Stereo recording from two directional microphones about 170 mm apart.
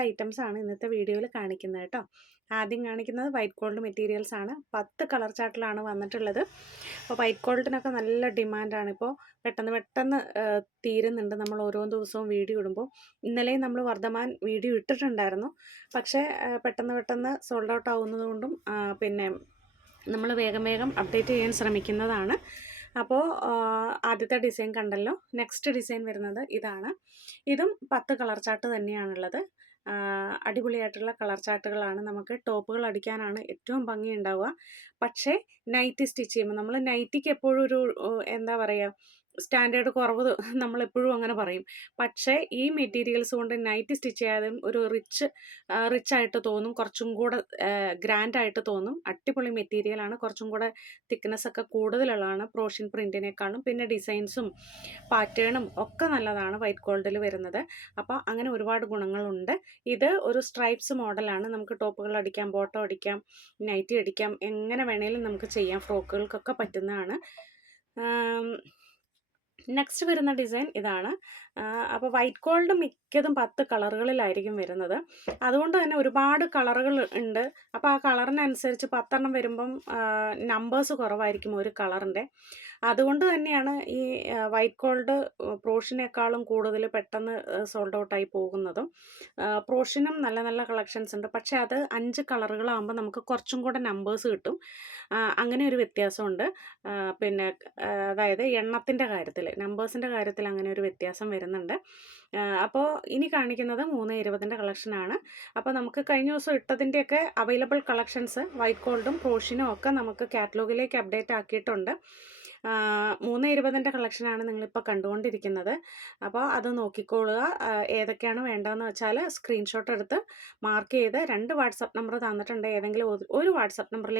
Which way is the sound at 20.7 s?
15° right (ahead or behind).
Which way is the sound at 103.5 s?
10° right (ahead or behind).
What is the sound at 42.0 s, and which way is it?
Speech, 10° right (ahead or behind).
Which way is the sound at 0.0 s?
15° right (ahead or behind).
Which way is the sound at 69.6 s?
10° right (ahead or behind).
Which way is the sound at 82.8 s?
15° right (ahead or behind).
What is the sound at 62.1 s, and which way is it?
Speech, 10° right (ahead or behind).